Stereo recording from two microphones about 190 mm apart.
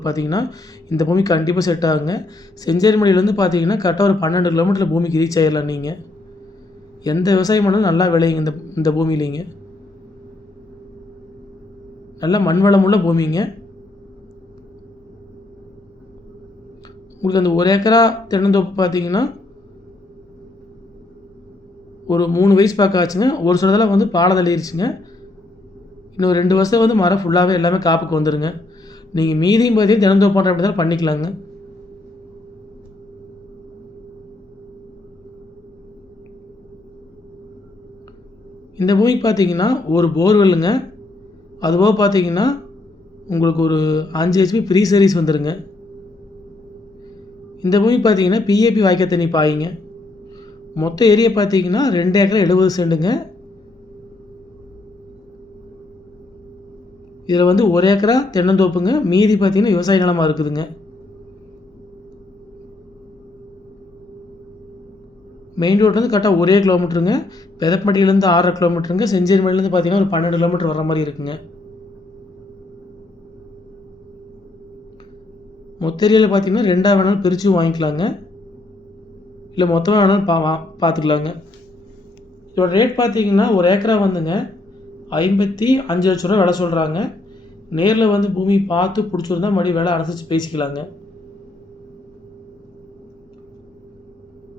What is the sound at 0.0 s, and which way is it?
Speech, 15° left (ahead or behind).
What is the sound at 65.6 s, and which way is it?
Speech, 20° left (ahead or behind).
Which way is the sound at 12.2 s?
20° left (ahead or behind).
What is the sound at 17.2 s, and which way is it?
Speech, 20° left (ahead or behind).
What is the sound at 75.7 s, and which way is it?
Speech, 20° left (ahead or behind).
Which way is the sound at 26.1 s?
20° left (ahead or behind).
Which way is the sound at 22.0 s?
20° left (ahead or behind).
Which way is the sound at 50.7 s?
20° left (ahead or behind).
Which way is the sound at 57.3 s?
20° left (ahead or behind).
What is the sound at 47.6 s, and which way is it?
Speech, 20° left (ahead or behind).